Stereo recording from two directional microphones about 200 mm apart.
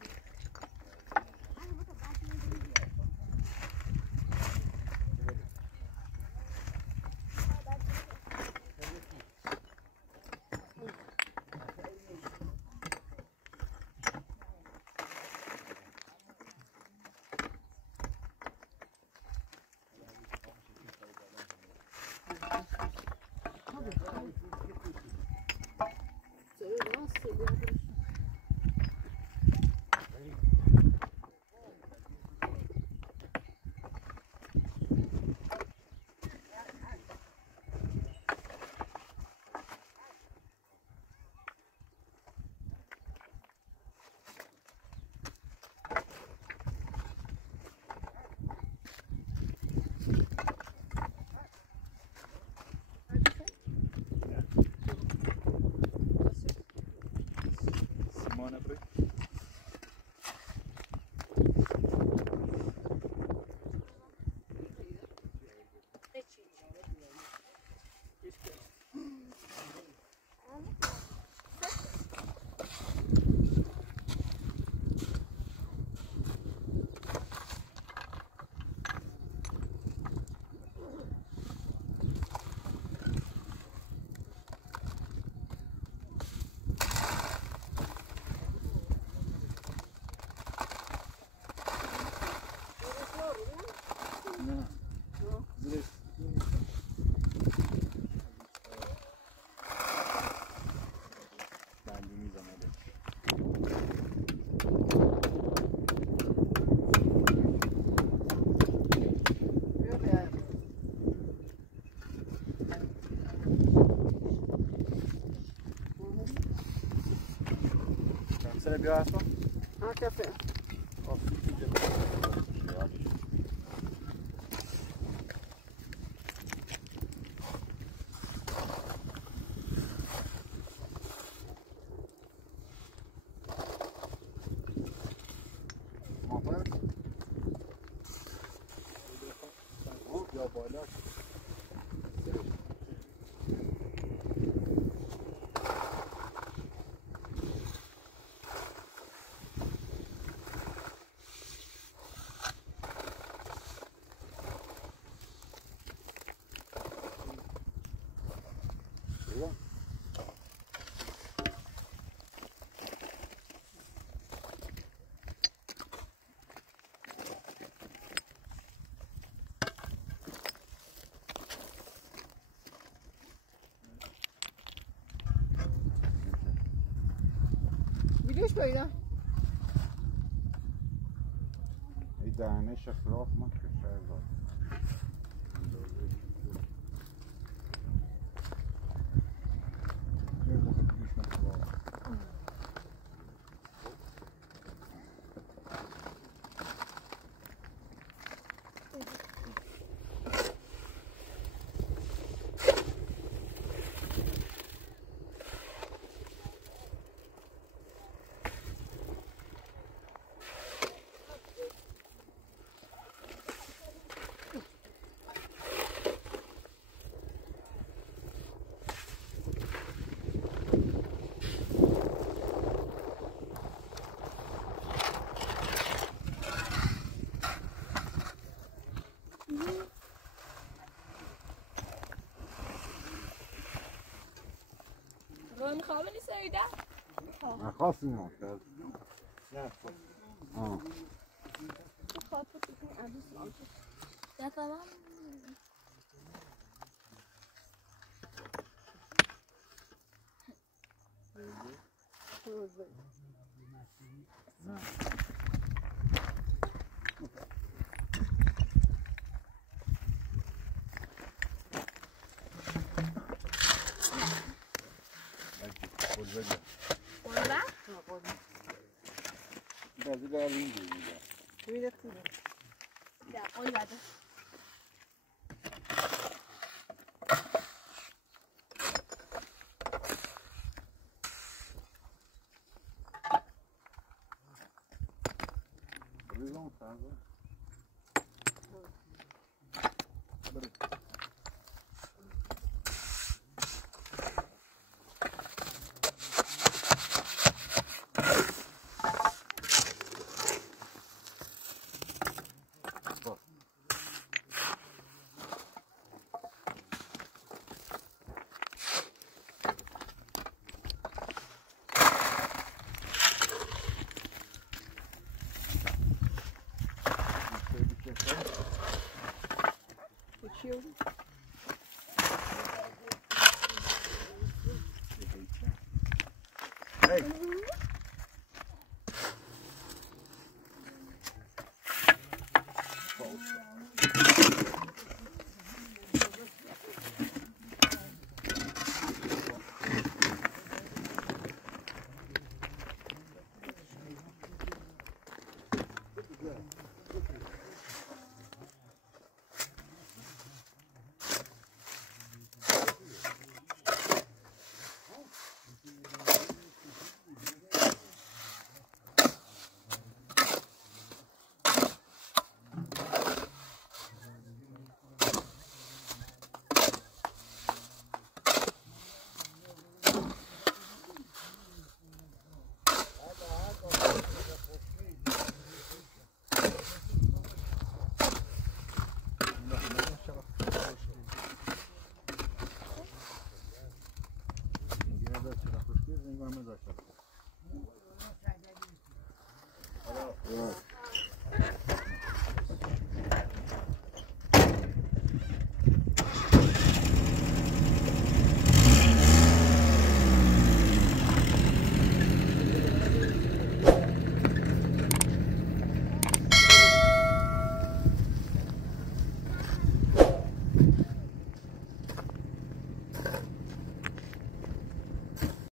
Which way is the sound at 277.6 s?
5° right (ahead or behind).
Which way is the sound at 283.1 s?
5° left (ahead or behind).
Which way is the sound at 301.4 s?
25° right (ahead or behind).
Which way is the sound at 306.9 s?
Centre (ahead or behind).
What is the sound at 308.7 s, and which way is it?
Biting, 5° right (ahead or behind).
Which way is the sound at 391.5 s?
40° left (ahead or behind).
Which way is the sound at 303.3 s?
20° right (ahead or behind).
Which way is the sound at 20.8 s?
15° right (ahead or behind).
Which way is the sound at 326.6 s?
5° left (ahead or behind).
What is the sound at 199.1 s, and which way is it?
Mechanisms, 15° right (ahead or behind).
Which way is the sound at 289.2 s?
40° left (ahead or behind).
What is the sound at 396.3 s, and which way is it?
Vehicle, 35° left (ahead or behind).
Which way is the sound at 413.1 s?
20° right (ahead or behind).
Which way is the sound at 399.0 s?
30° left (ahead or behind).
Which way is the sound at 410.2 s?
Centre (ahead or behind).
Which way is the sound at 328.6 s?
10° right (ahead or behind).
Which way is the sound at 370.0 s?
5° left (ahead or behind).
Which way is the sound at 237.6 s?
Centre (ahead or behind).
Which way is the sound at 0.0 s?
45° right (ahead or behind).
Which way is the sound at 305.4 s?
10° left (ahead or behind).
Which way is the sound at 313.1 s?
5° right (ahead or behind).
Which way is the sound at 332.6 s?
5° left (ahead or behind).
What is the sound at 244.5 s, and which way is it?
A woman's voice, 20° right (ahead or behind).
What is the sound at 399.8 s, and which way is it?
Vehicle, 45° left (ahead or behind).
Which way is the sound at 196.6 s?
15° left (ahead or behind).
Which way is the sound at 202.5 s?
15° right (ahead or behind).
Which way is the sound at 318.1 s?
10° right (ahead or behind).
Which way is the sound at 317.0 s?
5° left (ahead or behind).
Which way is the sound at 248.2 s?
5° left (ahead or behind).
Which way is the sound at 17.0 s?
10° left (ahead or behind).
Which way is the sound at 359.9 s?
10° left (ahead or behind).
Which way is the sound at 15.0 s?
10° left (ahead or behind).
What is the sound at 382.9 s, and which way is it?
Wild animals, centre (ahead or behind).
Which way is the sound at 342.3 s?
50° right (ahead or behind).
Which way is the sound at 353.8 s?
10° right (ahead or behind).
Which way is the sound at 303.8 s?
10° right (ahead or behind).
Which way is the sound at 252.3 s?
10° right (ahead or behind).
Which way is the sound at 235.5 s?
30° right (ahead or behind).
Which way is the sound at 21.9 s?
15° left (ahead or behind).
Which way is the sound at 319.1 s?
10° left (ahead or behind).